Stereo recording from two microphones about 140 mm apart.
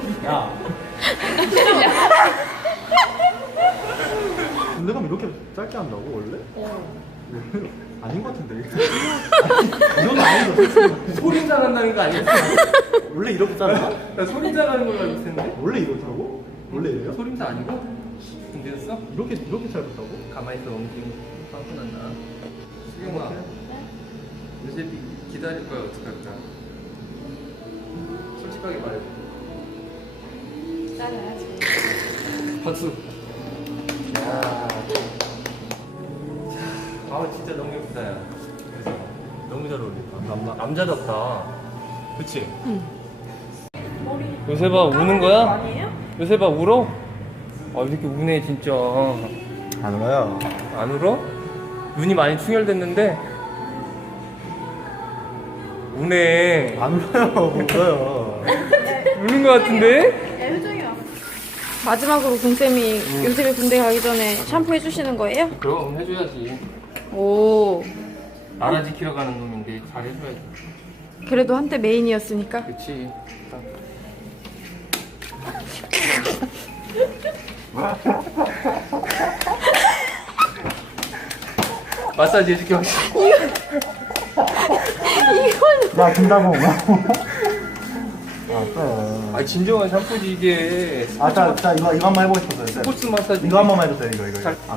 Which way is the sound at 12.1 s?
Centre (ahead or behind).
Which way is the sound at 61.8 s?
Centre (ahead or behind).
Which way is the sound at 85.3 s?
10° right (ahead or behind).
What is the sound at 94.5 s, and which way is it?
Speech, 10° left (ahead or behind).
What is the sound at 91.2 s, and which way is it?
Speech, 15° right (ahead or behind).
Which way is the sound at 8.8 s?
5° right (ahead or behind).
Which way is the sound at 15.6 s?
10° right (ahead or behind).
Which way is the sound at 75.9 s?
Centre (ahead or behind).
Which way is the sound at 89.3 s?
20° right (ahead or behind).